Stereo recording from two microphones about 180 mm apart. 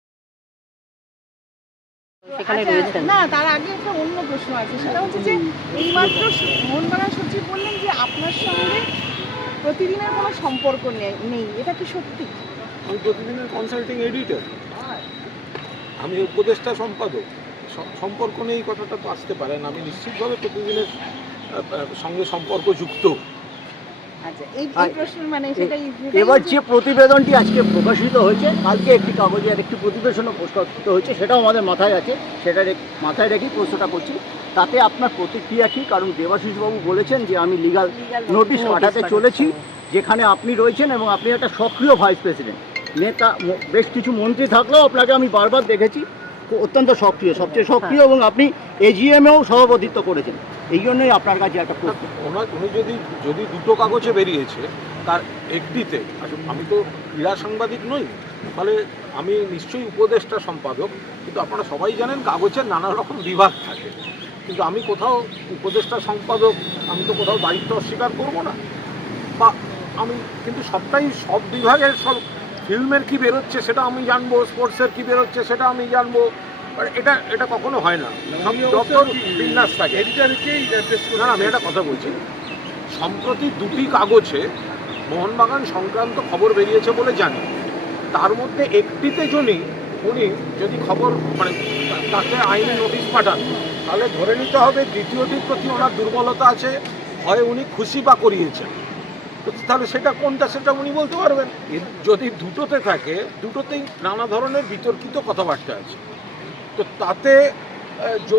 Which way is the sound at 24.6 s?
20° left (ahead or behind).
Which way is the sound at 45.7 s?
50° left (ahead or behind).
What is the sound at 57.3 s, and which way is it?
Speech, centre (ahead or behind).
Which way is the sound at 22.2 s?
10° right (ahead or behind).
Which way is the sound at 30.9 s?
25° left (ahead or behind).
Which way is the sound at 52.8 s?
5° right (ahead or behind).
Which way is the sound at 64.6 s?
5° right (ahead or behind).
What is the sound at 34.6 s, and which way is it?
Speech, 25° left (ahead or behind).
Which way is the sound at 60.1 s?
10° right (ahead or behind).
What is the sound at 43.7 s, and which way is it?
Speech, 20° left (ahead or behind).